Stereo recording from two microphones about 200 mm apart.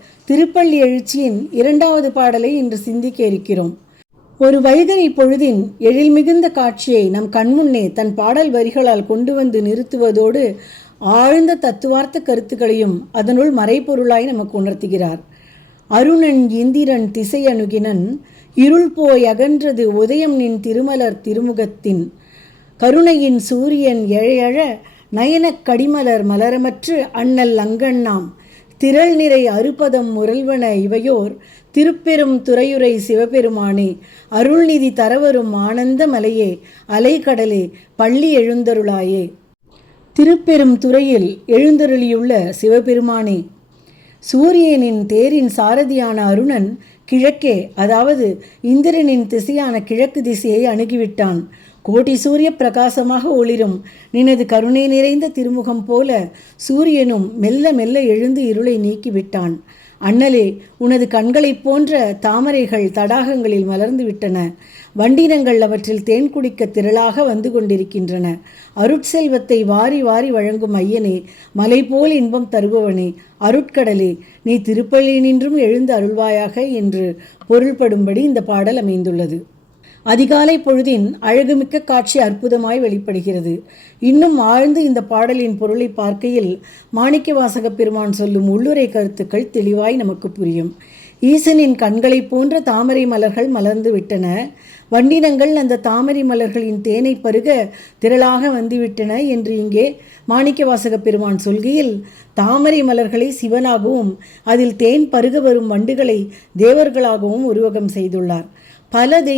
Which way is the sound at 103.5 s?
45° left (ahead or behind).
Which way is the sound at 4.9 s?
15° right (ahead or behind).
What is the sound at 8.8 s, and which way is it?
A woman's voice, 45° left (ahead or behind).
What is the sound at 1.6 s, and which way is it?
A woman's voice, 50° left (ahead or behind).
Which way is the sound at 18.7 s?
50° left (ahead or behind).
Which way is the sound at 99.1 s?
15° right (ahead or behind).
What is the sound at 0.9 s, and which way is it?
A woman's voice, 15° right (ahead or behind).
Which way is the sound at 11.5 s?
45° left (ahead or behind).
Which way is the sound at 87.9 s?
45° right (ahead or behind).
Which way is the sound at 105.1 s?
45° left (ahead or behind).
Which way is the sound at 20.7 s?
50° left (ahead or behind).